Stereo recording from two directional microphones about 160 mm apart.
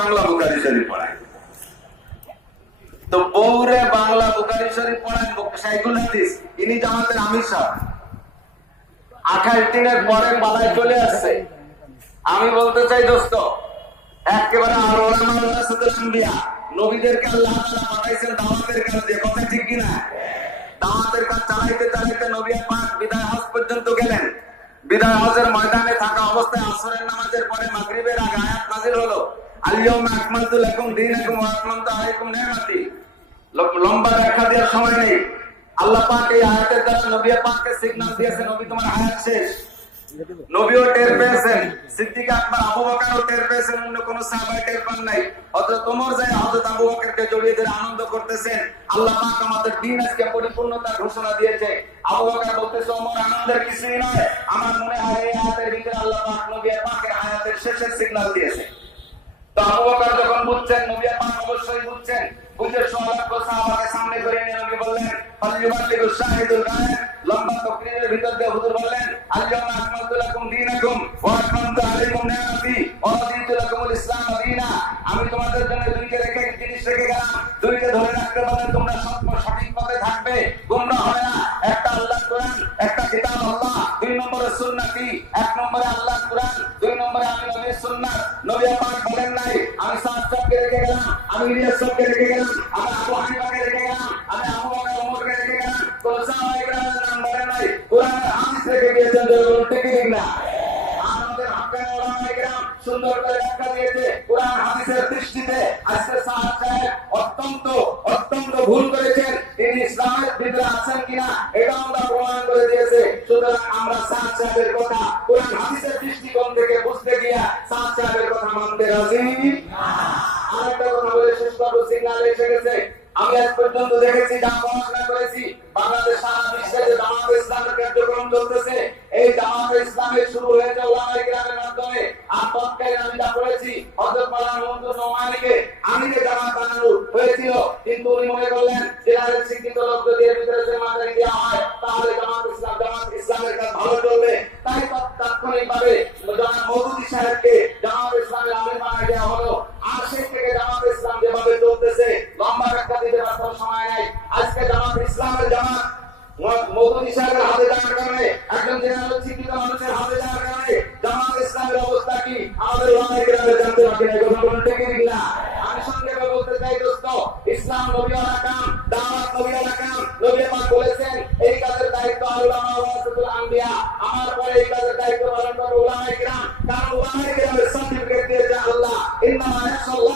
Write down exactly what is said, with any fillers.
বাংলা বুখারী শরীফ পড়ায়। তো বউরে বাংলা বুখারী শরীফ পড়ায় শাইখুল হাদিস, ইনি জামাতের আমির সাহেব। আঠাশ দিনের পরে পালায় চলে আসছে। আমি বলতে চাই দোস্ত, একেবারে নবীদেরকে আল্লাহ তাআলা পাঠাইছেন দাওয়াতের কাজ দিয়ে, কথা ঠিক কিনা? দাওয়াতের কাজ চালাইতে চালাইতে নবী পাক বিদায় হজ পর্যন্ত গেলেন। বিদায় হজের ময়দানে থাকা অবস্থায় আসরের নামাজের পরে মাগরিবের আগে আয়াত নাযিল হলো, আল-ইয়াওমা আকমালতু লাকুম দীনাকুম ওয়া আতমামতু আলাইকুম নি'মাতি। লম্বা ব্যাখ্যা দেওয়ার সময় নেই। আল্লাহ পাক এই আয়াতের দ্বারা নবী পাককে সিগন্যাল দিয়েছেন, নবী তোমার হায়াত শেষ। নবীও টের পেয়েছেন, সিদ্দিক আকবর আবু বকরও টের পেয়েছেন, অন্য কোন সাহাবায়ে টের পান নাই। হযরত ওমর যায় হযরত আবু বকরকে জড়িয়ে ধরে আনন্দ করতেছেন, আল্লাহ পাক আমাদের দ্বীন আজকে পরিপূর্ণতার ঘোষণা দিয়েছে। আবু বকর বলতেছে, ওমর আনন্দের কিছুই নয়, আমার মনে হয় এই আয়াতের ভিতরে আল্লাহ পাক নবী পাকের হায়াতের শেষের সিগন্যাল দিয়েছে। তো আবু বকর যখন বুঝছেন, নবী পাক অবশ্যই বুঝছেন, বুঝে সওয়ালাত সাহাবাকে সামনে করে নিয়ে নবী বললেন, ফালিয়ুবাল্লিগু শাহিদুল গায়ব। লম্বা তাকরীরের ভিতর দিয়ে হুজুর বললেন, আল-ইয়াওমা আকমালতু লাকুম দীনাকুম ওয়া আতমামতু আলাইকুম নি'মাতি ওয়া রাদিতু লাকুমুল ইসলাম দীনা। আমি তোমাদের জন্য দুইটা রেখে জিনিস রেখে গেলাম, দুইটা ধরে রাখতে পারলে তোমরা সঠিক পথে থাকবে, গোমরাহ হবে না। একটা আল্লাহর কোরআন, একটা কিতাব আল্লাহ, দুই নম্বরে সুন্নাতি। এক নম্বরে আল্লাহর কোরআন, দুই নম্বরে আমি নবীর সুন্নাত। নবী পাক বলেন নাই, আমি সাত সাতকে রেখে গেলাম, আমি ইলিয়াস সাহেবকে রেখে গেলাম, আমি আবু হানিফাকে রেখে গেলাম, আমি আবু বকর ওমরকে রেখে গেলাম। কোন সাহাবায়ে কেরামের নাম বলেন নাই, কোরআনের হাদিস রেখে গিয়েছেন। ঠিক না? আমাদের হাক্কানি ওলামায়ে কেরাম সুন্দর করে ব্যাখ্যা দিয়েছে কোরআন হাদিসের দৃষ্টিতে। আজকে সাহাব সাহেব অত্যন্ত অত্যন্ত ভুল করেছেন, তিনি ইসলামের ভিতরে আছেন কিনা এটা আমরা প্রমাণ করে দিয়েছে। সুতরাং আমরা সাহাব সাহেবের কথা কোরআন হাদিসের দৃষ্টিকোণ থেকে বুঝতে গিয়া সাহাব সাহেবের কথা মানতে রাজি না। আরেকটা কথা বলে শেষ করব, সিগন্যাল এসে গেছে। আমি আজ পর্যন্ত দেখেছি, যা পড়াশোনা করেছি, বাংলাদেশ সারা বিশ্বে যে জামাতে ইসলামের কার্যক্রম চলতেছে, এই জামাতে ইসলামের শুরু হয়েছে ওলামায়ে কেরামের মাধ্যমে। আর তৎকালীন আমি যা পড়েছি, হযরত মাওলানা মুহাম্মদ নোমানীকে আমিরে জামাত বানানো হয়েছিল, কিন্তু উনি মনে করলেন জেনারেল শিক্ষিত লোক যদি এর ভিতরে জামাতে দেওয়া হয় তাহলে জামাত ইসলাম জামাত ইসলামের কাজ ভালো চলবে। তাই তাৎক্ষণিকভাবে জনাব মওদুদী সাহেবকে জামাত ইসলামের আমির বানিয়ে দেওয়া হলো। আর সেই থেকে জামাত ইসলাম যেভাবে চলতেছে, লম্বা ব্যাখ্যা দিতে পারতাম, সময় নাই। আজকে জামাত ইসলামের জামাত মওদুদী সাহেবের হাতে যাওয়ার কারণে, একজন জেনারেল শিক্ষিত মানুষের হাতে যাওয়ার কারণে জামাত ইসলামের অবস্থা কি আমাদের ওলামায়ে কেরাম জানতে পারবে না। কথা বলতে ঠিক না? আমি সংক্ষেপে বলতে চাই দোস্ত, ইসলাম নবীওয়ালা কাম, দাওয়াত নবীওয়ালা কাম। নবী পাক বলেছেন এই কাজের দায়িত্ব উলামা ওয়ারাসাতুল আম্বিয়া, আমার পরে এই কাজের দায়িত্ব পালন করবে ওলামায়ে কেরাম। কারণ ওলামায়ে কেরামের সার্টিফিকেট দিয়েছে আল্লাহ, ইন্নামা ইয়াখশাল্লাহ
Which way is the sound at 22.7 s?
10° right (ahead or behind).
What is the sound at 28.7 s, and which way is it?
A man's voice, centre (ahead or behind).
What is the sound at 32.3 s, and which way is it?
Speech, 30° right (ahead or behind).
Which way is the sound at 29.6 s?
15° right (ahead or behind).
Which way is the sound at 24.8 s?
10° left (ahead or behind).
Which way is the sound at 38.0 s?
25° right (ahead or behind).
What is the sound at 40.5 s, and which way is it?
A man's voice, 15° right (ahead or behind).